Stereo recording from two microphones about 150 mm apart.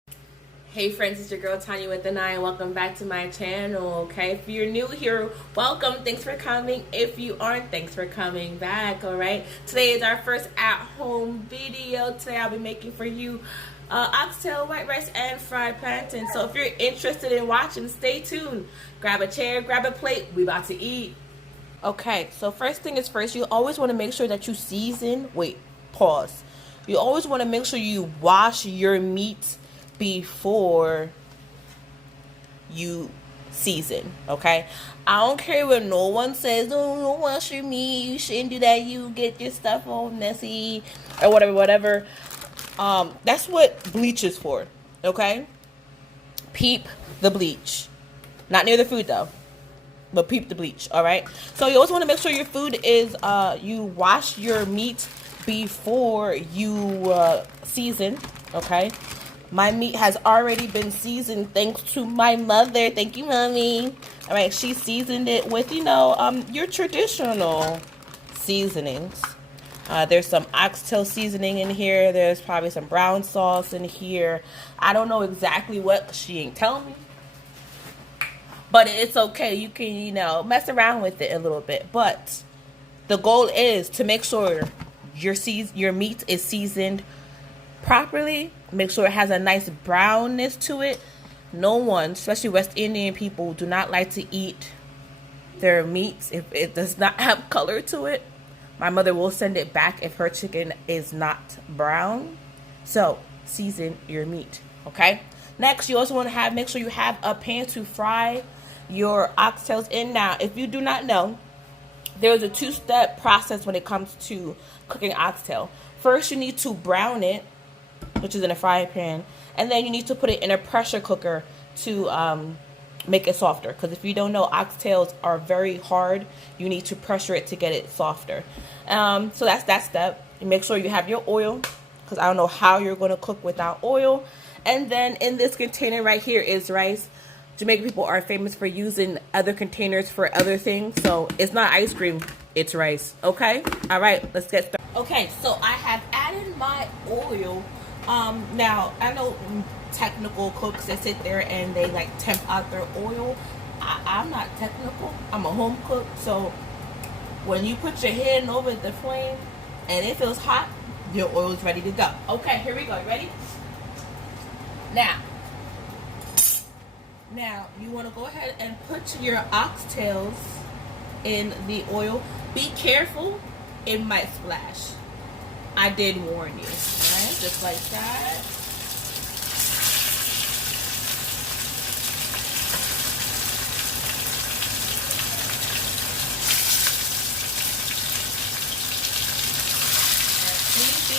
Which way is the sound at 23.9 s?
Centre (ahead or behind).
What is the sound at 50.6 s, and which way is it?
A woman's voice, centre (ahead or behind).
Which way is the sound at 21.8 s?
Centre (ahead or behind).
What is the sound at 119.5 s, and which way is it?
A woman's voice, 5° right (ahead or behind).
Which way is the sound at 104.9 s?
Centre (ahead or behind).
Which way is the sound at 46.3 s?
Centre (ahead or behind).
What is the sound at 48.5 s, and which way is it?
A woman's voice, centre (ahead or behind).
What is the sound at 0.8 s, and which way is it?
A woman's voice, centre (ahead or behind).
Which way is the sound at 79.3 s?
5° right (ahead or behind).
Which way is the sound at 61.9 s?
10° right (ahead or behind).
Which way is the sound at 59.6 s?
20° right (ahead or behind).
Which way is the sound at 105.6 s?
15° left (ahead or behind).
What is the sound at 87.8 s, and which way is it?
A woman's voice, 10° right (ahead or behind).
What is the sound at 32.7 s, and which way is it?
A woman's voice, centre (ahead or behind).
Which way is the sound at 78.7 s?
5° left (ahead or behind).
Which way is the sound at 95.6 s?
15° right (ahead or behind).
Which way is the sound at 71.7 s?
Centre (ahead or behind).